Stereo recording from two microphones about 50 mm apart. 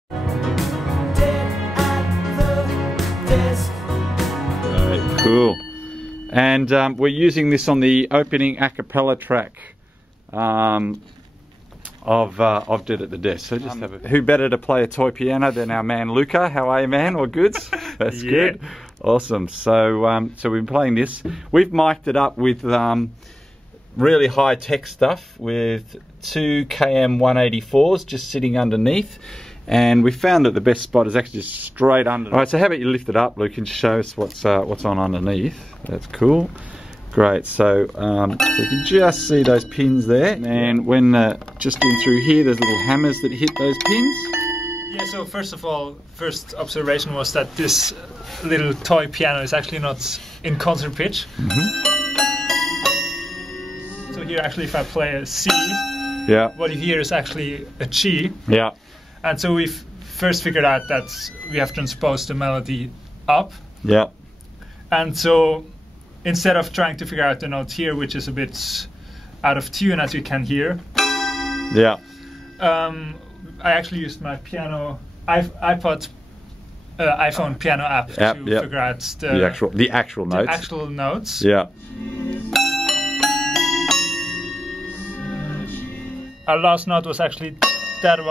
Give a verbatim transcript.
Right, cool. And um, we're using this on the opening a cappella track um, of uh, of Dead at the Desk. So just um, have a, who better to play a toy piano than our man Luca? How are you, man? All goods? That's yeah. good. Awesome. So um, so we've been playing this. We've mic'd it up with um, really high tech stuff with two K M one eighty-fours just sitting underneath. And we found that the best spot is actually just straight under. All right, so how about you lift it up, Luke, and show us what's uh, what's on underneath. That's cool. Great. So, um, so you can just see those pins there, and when uh, just in through here, there's little hammers that hit those pins. Yeah. So first of all, first observation was that this little toy piano is actually not in concert pitch. Mm-hmm. So here, actually, if I play a C, yeah, what you hear is actually a G. Yeah. And so we've first figured out that we have transposed the melody up. Yeah. And so instead of trying to figure out the note here, which is a bit out of tune, as you can hear. Yeah. Um, I actually used my piano, iPod, uh, iPhone piano app yep, to yep. figure out the, the actual the actual the notes. actual notes. Yeah. Our last note was actually that one.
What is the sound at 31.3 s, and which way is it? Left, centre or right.
Speech, right.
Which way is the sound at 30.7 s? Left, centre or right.
Centre.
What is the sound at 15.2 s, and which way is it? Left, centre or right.
Speech, centre.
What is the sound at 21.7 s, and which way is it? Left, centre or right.
Speech, centre.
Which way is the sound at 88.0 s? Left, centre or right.
Centre.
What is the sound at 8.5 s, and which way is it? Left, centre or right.
Speech, right.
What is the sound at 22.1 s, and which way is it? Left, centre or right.
Speech, centre.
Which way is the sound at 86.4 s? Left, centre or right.
Right.